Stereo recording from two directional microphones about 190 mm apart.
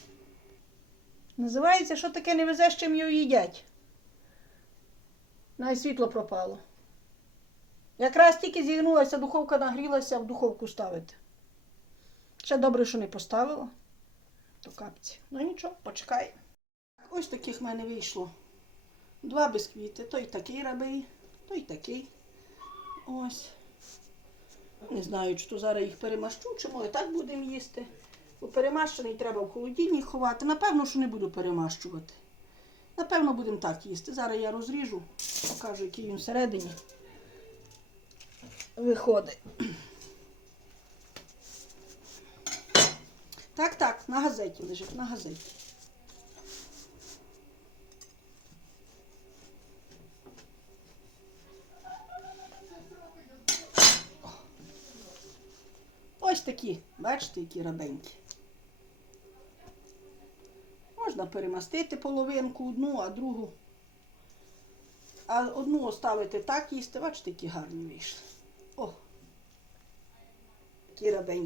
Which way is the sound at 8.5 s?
20° right (ahead or behind).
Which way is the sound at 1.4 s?
10° right (ahead or behind).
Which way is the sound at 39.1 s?
20° right (ahead or behind).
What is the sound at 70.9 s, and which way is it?
Speech, 15° right (ahead or behind).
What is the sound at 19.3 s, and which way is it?
A woman's voice, 25° right (ahead or behind).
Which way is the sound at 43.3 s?
20° right (ahead or behind).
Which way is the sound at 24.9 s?
30° right (ahead or behind).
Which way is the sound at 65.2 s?
20° right (ahead or behind).